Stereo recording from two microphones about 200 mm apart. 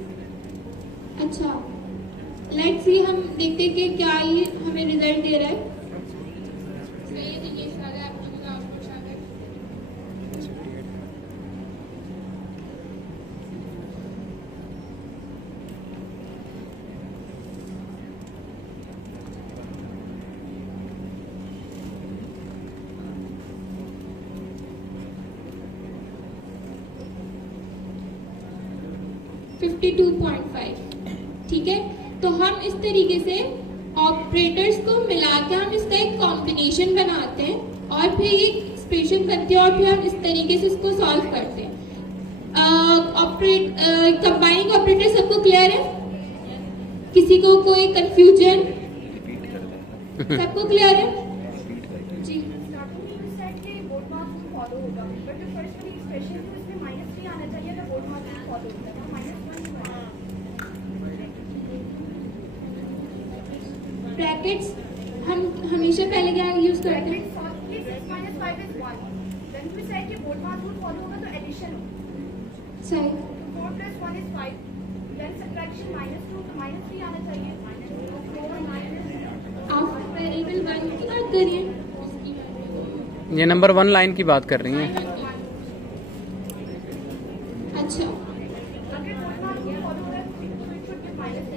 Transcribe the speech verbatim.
अच्छा, let's see, हम देखते कि क्या ये हमें रिजल्ट दे रहा है। सही है, ये सारा आपके आउटपुट आ गए। फिफ्टी टू पॉइंट फाइव, ठीक है। तो हम इस तरीके से ऑपरेटर्स को मिला के हम इसका एक कॉम्बिनेशन बनाते हैं और फिर ये एक्सप्रेशन करते हैं और फिर हम इस तरीके से इसको सॉल्व करते हैं। ऑपरेट कंबाइनिंग ऑपरेटर सबको क्लियर है? किसी को कोई कंफ्यूजन? सबको क्लियर है जी? ब्रैकेट्स हम हमेशा पहले क्या यूज करते हैं? सही। Four plus one is five, then subtraction minus two, minus three आना चाहिए। आप वेरिएबल वन की बात करिए, ये नंबर वन लाइन की बात कर रही हैं। अच्छा,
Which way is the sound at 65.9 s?
50° right (ahead or behind).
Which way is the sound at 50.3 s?
50° right (ahead or behind).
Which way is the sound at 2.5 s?
50° right (ahead or behind).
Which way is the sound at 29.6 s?
50° right (ahead or behind).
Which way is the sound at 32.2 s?
50° right (ahead or behind).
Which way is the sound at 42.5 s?
50° right (ahead or behind).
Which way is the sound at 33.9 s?
50° right (ahead or behind).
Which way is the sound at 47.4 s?
50° right (ahead or behind).